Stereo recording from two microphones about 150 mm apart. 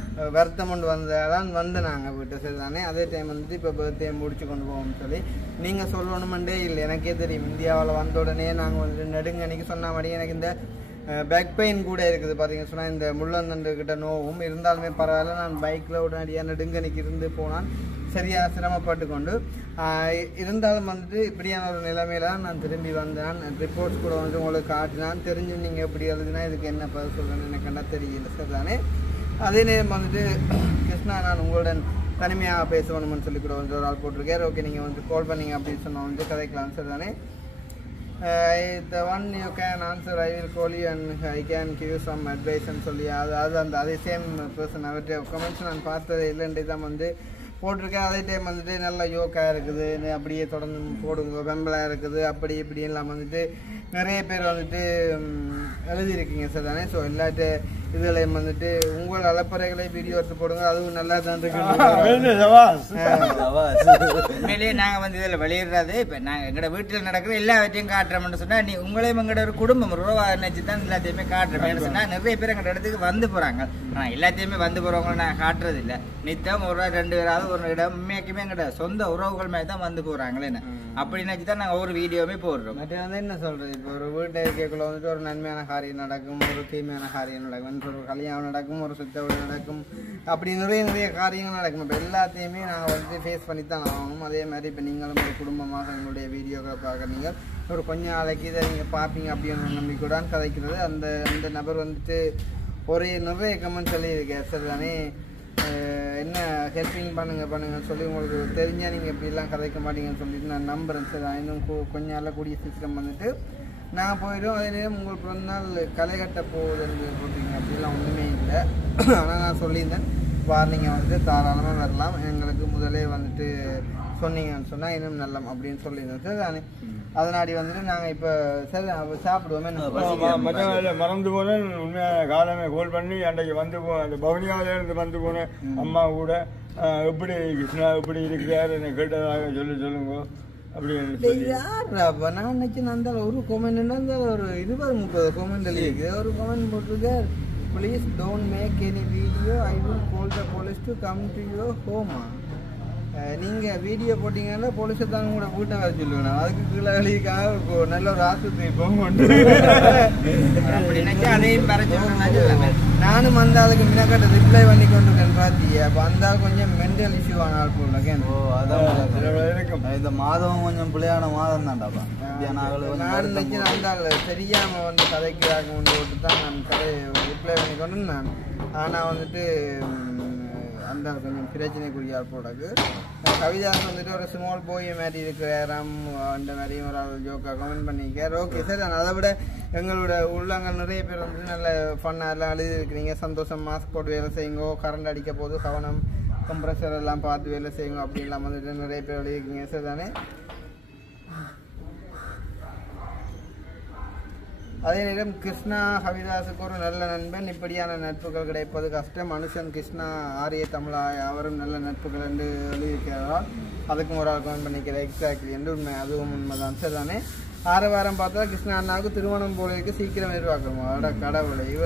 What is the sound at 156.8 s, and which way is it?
Speech, 15° left (ahead or behind).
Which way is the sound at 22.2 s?
15° left (ahead or behind).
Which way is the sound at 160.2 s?
5° right (ahead or behind).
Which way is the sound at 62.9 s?
5° left (ahead or behind).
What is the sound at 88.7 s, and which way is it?
Speech, 10° left (ahead or behind).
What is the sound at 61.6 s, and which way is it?
Speech, 10° right (ahead or behind).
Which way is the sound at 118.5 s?
15° left (ahead or behind).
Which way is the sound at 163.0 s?
10° left (ahead or behind).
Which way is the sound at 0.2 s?
10° left (ahead or behind).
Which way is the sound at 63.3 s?
20° right (ahead or behind).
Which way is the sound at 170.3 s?
20° right (ahead or behind).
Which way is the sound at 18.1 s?
10° left (ahead or behind).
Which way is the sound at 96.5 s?
20° left (ahead or behind).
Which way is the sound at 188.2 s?
15° left (ahead or behind).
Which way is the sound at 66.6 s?
5° left (ahead or behind).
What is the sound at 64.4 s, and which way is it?
Speech, 5° left (ahead or behind).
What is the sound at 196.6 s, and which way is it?
Speech, 15° left (ahead or behind).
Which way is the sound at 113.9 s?
15° left (ahead or behind).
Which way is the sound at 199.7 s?
15° left (ahead or behind).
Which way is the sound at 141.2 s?
15° left (ahead or behind).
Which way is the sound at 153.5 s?
20° left (ahead or behind).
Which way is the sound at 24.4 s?
20° left (ahead or behind).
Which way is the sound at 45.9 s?
10° left (ahead or behind).